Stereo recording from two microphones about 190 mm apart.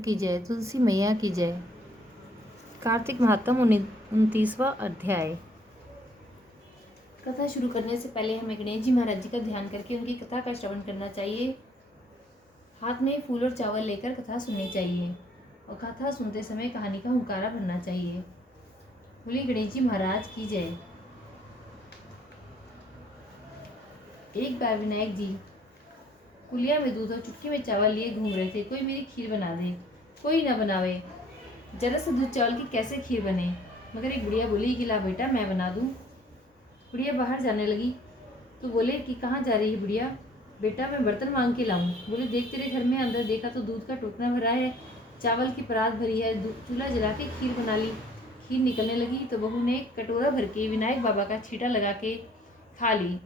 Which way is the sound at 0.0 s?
15° right (ahead or behind).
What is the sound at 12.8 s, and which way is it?
A woman's voice, 35° left (ahead or behind).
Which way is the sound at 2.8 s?
15° right (ahead or behind).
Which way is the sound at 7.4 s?
35° left (ahead or behind).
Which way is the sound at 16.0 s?
50° left (ahead or behind).